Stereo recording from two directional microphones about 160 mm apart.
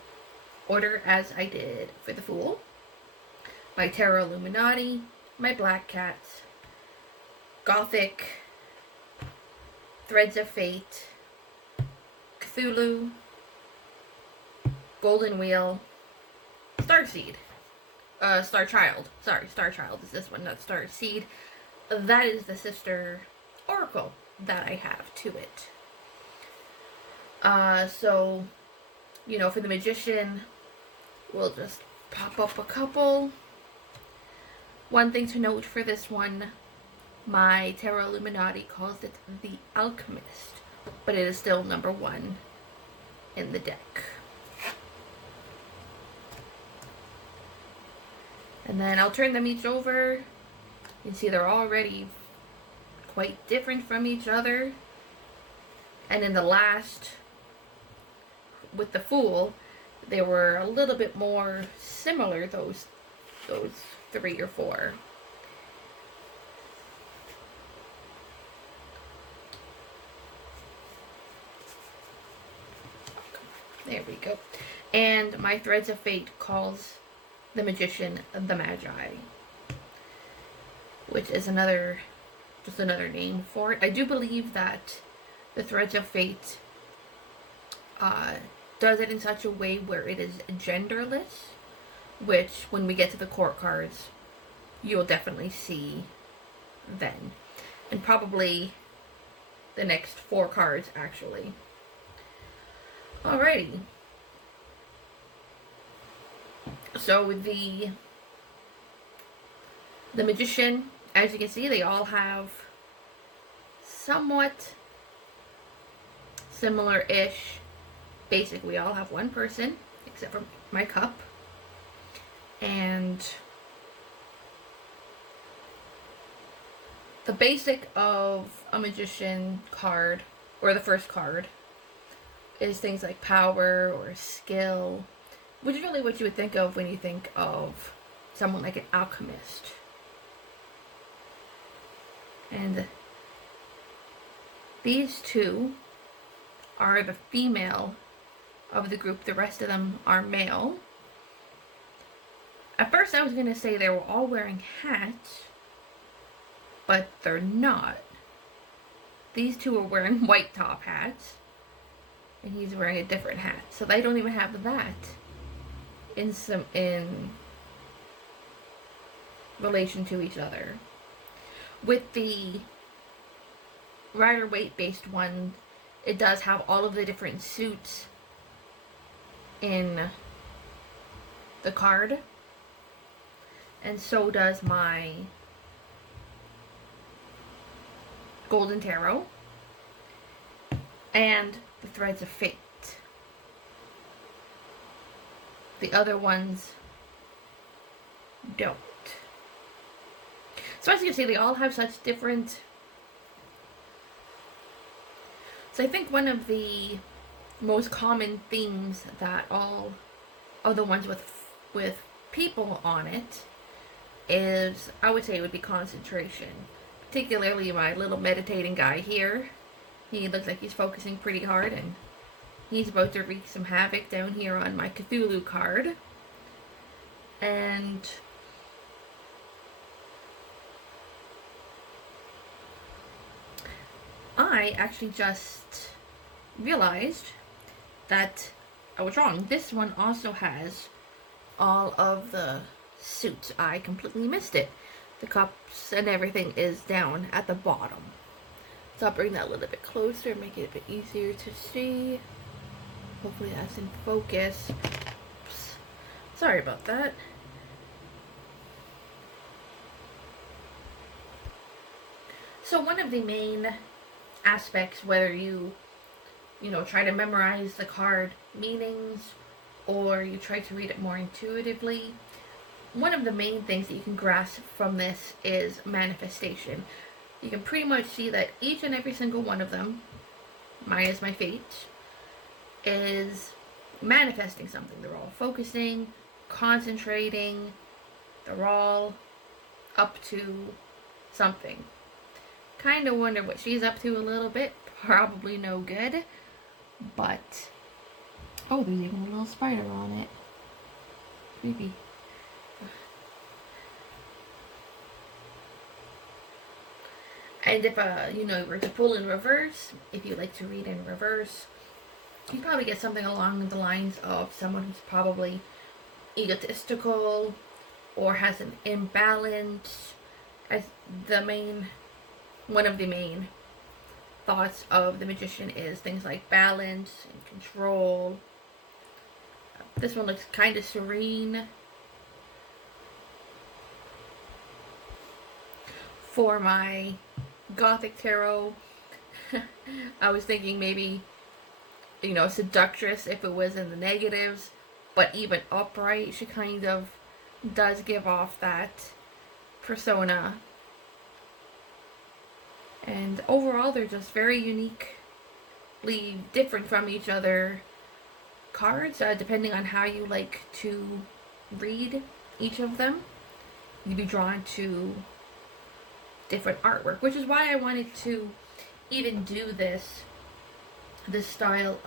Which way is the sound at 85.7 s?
90° right.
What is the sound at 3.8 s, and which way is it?
A woman's voice, 80° right.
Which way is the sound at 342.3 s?
90° right.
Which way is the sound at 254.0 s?
90° right.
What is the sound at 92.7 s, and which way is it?
A woman's voice, 90° right.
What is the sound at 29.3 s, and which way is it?
Speech, 90° right.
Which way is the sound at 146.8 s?
85° right.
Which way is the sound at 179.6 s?
75° right (ahead or behind).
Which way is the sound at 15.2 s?
85° right.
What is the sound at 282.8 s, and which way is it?
Speech, 90° right.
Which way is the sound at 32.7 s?
90° right.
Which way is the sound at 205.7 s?
90° right.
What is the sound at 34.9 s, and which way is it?
Speech, 90° right.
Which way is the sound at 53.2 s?
90° right.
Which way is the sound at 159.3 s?
90° right.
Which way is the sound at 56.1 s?
90° right.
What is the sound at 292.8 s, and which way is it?
Speech, 90° right.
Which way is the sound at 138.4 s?
80° right.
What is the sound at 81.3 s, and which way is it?
Speech, 75° right (ahead or behind).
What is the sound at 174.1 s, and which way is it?
Speech, 75° right (ahead or behind).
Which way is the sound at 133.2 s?
70° right (ahead or behind).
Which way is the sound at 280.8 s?
90° right.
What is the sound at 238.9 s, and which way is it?
Speech, 70° right (ahead or behind).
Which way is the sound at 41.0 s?
90° right.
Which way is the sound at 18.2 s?
90° right.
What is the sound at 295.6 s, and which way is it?
Speech, 75° right (ahead or behind).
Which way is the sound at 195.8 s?
75° right (ahead or behind).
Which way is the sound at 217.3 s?
90° right.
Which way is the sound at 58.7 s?
90° right.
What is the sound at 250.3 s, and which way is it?
Speech, 75° right (ahead or behind).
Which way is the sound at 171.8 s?
75° right (ahead or behind).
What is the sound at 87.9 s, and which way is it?
A woman's voice, 90° right.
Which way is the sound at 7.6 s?
90° right.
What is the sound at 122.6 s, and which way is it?
Speech, 90° right.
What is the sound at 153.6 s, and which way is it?
Speech, 75° right (ahead or behind).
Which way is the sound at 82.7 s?
80° right.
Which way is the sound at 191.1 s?
70° right (ahead or behind).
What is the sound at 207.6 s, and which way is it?
Speech, 90° right.